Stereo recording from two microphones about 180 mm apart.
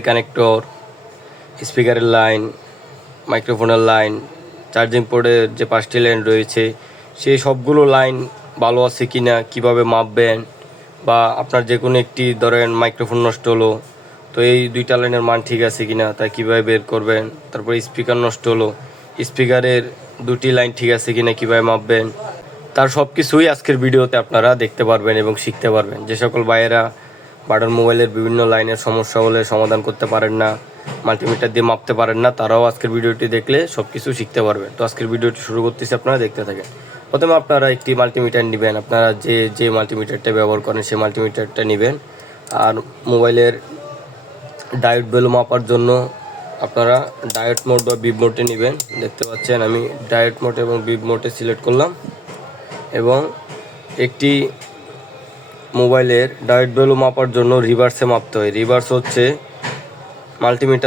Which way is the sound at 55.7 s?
15° left (ahead or behind).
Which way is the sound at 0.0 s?
5° right (ahead or behind).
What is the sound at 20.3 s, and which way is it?
Speech, 5° right (ahead or behind).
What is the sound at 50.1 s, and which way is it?
Speech, 15° right (ahead or behind).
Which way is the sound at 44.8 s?
15° right (ahead or behind).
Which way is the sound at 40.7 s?
20° right (ahead or behind).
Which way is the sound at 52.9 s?
15° right (ahead or behind).